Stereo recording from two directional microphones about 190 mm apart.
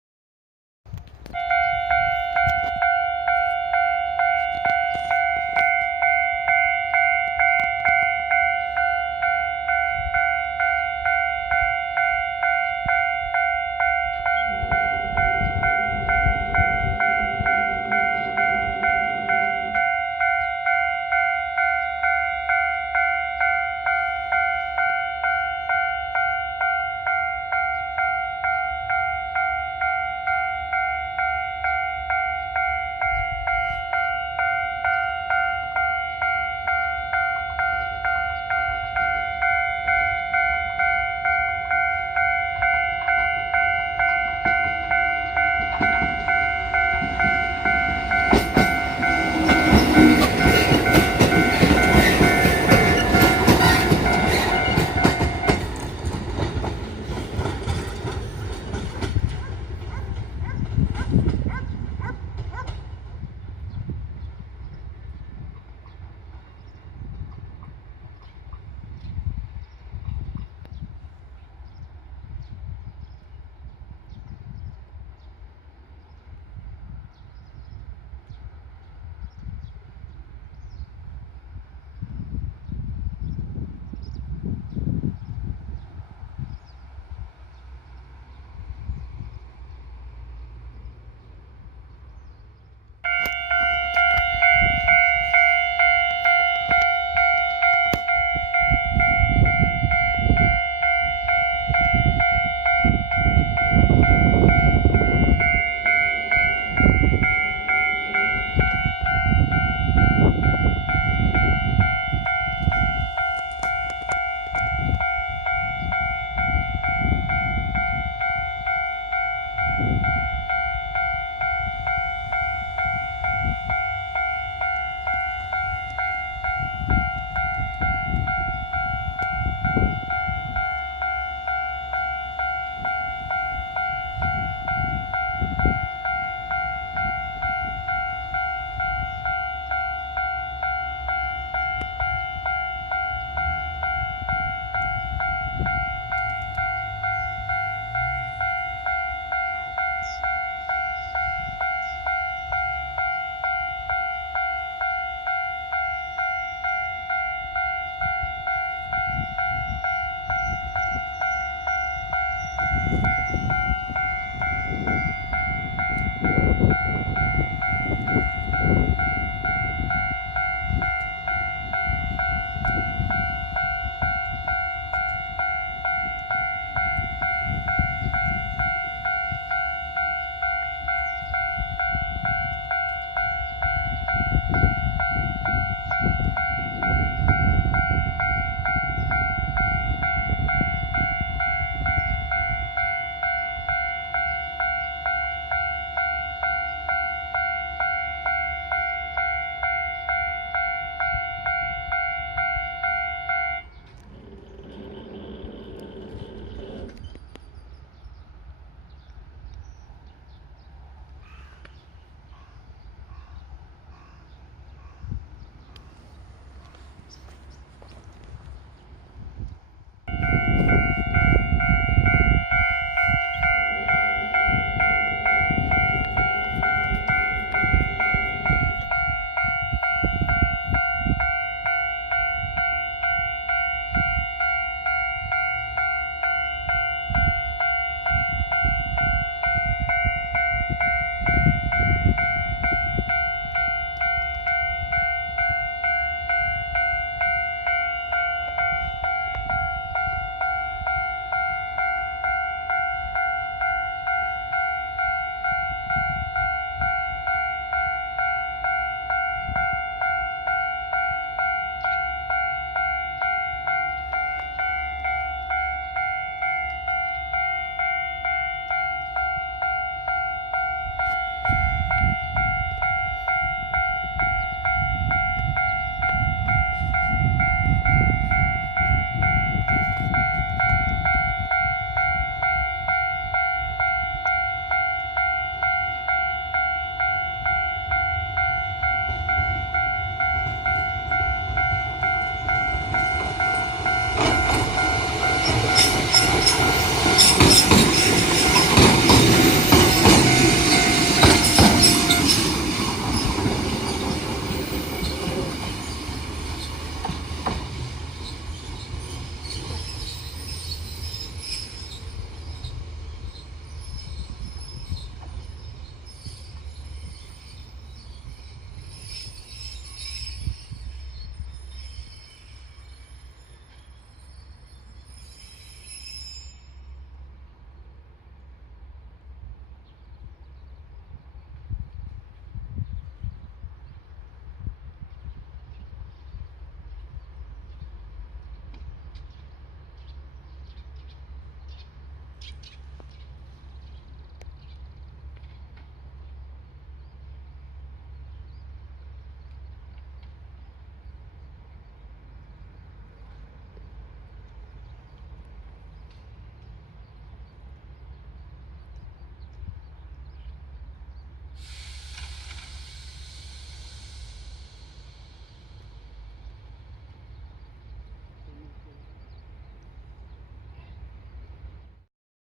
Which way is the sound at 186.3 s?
20° left (ahead or behind).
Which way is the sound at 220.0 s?
35° left (ahead or behind).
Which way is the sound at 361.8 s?
Centre (ahead or behind).